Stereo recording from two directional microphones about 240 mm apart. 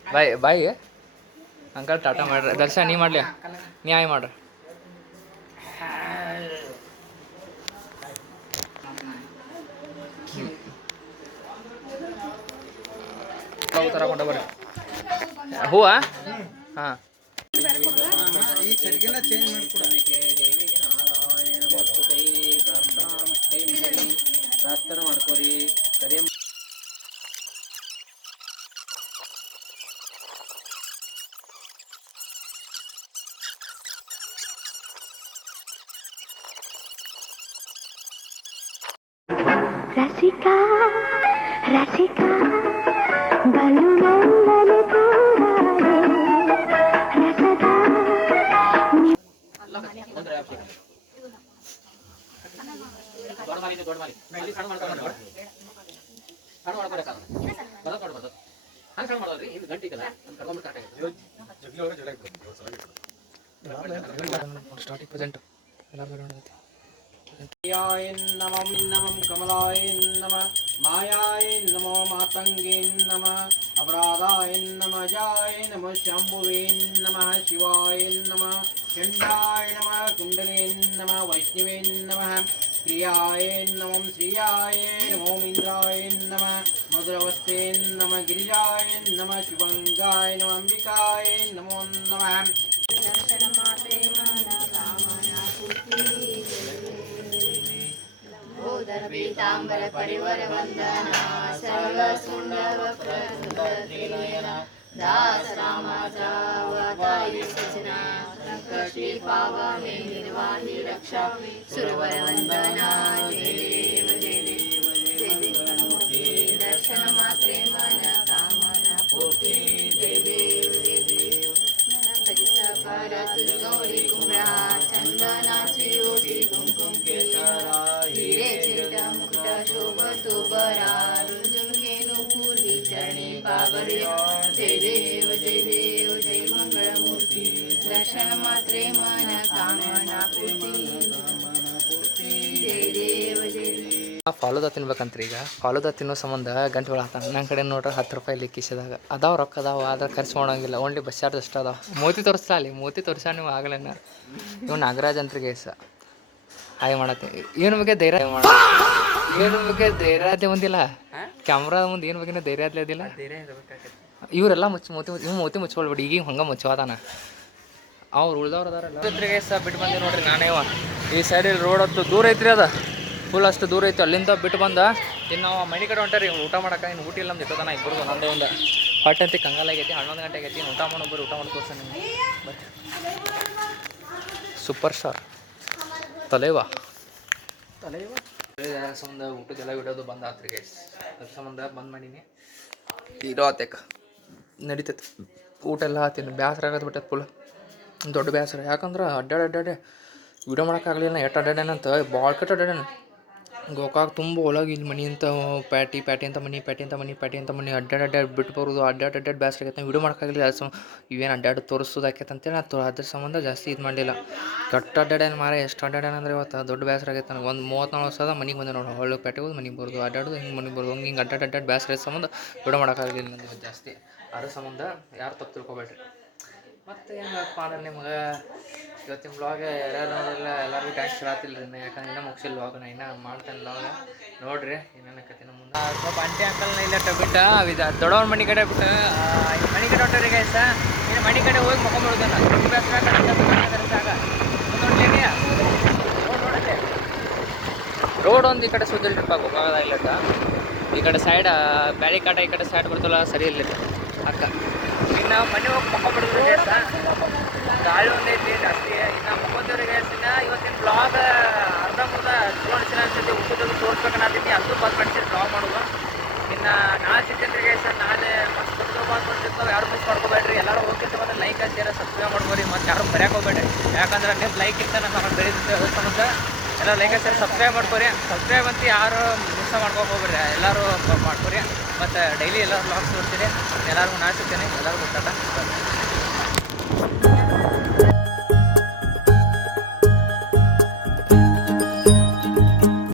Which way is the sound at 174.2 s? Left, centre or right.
Left.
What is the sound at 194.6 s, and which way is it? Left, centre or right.
A man's voice, centre.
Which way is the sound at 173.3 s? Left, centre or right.
Centre.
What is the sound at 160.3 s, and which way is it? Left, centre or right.
Speech, left.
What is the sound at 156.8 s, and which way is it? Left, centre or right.
Speech, left.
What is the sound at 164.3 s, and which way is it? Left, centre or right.
Speech, left.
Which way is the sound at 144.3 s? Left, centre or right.
Centre.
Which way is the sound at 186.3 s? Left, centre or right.
Left.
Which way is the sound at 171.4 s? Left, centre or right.
Centre.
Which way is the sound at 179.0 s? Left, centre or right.
Right.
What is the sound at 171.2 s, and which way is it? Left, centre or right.
Speech, left.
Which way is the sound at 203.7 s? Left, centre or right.
Left.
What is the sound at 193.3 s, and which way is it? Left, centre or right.
Speech, centre.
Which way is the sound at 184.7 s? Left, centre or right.
Centre.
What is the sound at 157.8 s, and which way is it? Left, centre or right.
Speech, left.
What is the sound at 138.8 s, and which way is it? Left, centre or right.
Music, right.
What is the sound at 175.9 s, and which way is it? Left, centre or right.
Speech, centre.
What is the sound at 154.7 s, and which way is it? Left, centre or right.
Speech, centre.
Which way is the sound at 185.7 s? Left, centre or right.
Left.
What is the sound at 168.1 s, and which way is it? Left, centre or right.
Speech, left.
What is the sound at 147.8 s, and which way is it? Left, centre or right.
Speech, centre.